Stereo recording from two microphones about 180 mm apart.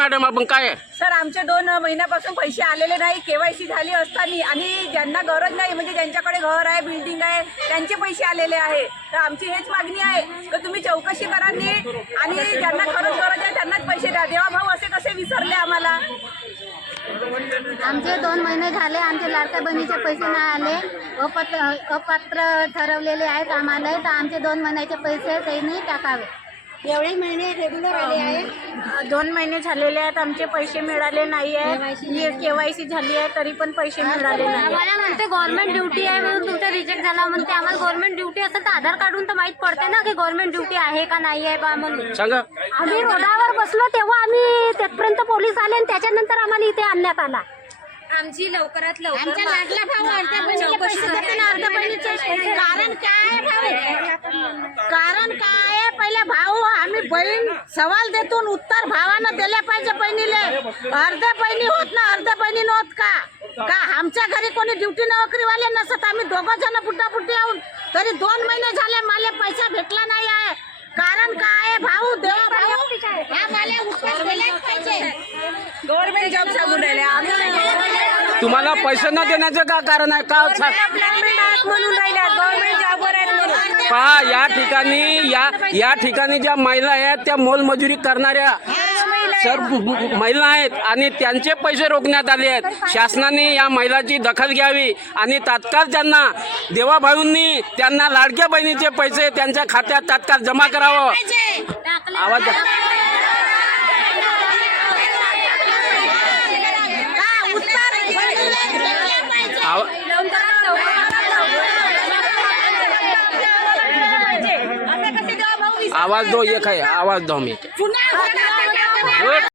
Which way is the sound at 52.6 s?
25° left (ahead or behind).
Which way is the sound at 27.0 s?
35° left (ahead or behind).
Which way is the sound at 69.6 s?
25° left (ahead or behind).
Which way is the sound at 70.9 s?
10° right (ahead or behind).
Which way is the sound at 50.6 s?
85° right.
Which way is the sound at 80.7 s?
40° left (ahead or behind).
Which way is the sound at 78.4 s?
5° right (ahead or behind).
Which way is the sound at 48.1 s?
85° right.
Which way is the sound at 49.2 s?
55° left (ahead or behind).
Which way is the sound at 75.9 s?
60° right (ahead or behind).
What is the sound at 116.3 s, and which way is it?
A man's voice, 15° right (ahead or behind).